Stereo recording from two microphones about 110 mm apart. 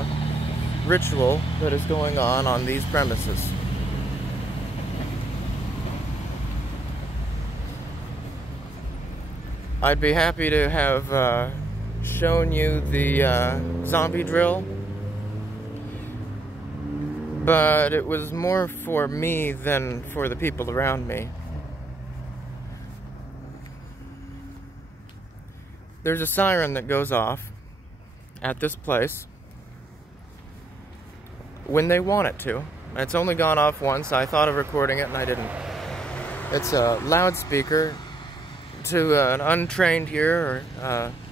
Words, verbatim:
ritual that is going on on these premises. I'd be happy to have uh, shown you the uh, zombie drill, but it was more for me than for the people around me. There's a siren that goes off at this place when they want it to. It's only gone off once. I thought of recording it and I didn't. It's a loudspeaker. To uh, an untrained ear, or uh,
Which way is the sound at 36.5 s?
30° left (ahead or behind).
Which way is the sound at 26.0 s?
20° left (ahead or behind).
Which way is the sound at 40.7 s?
25° left (ahead or behind).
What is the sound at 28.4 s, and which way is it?
Speech, 15° left (ahead or behind).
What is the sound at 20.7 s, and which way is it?
Speech, 25° left (ahead or behind).